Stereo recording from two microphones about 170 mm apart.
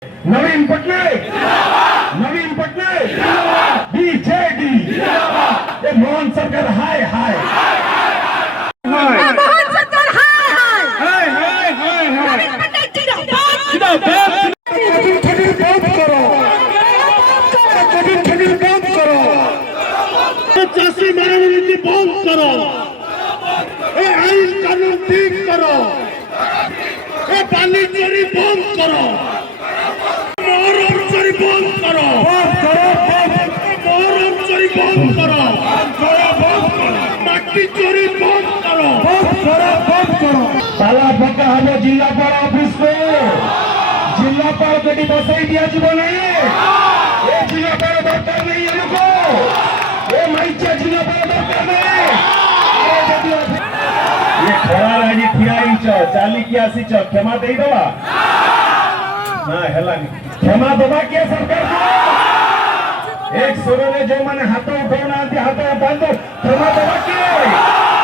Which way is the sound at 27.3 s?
55° left (ahead or behind).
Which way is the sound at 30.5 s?
55° left (ahead or behind).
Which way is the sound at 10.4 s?
5° right (ahead or behind).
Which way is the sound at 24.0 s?
45° left (ahead or behind).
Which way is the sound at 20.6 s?
40° left (ahead or behind).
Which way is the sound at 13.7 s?
5° right (ahead or behind).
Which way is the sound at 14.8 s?
60° left (ahead or behind).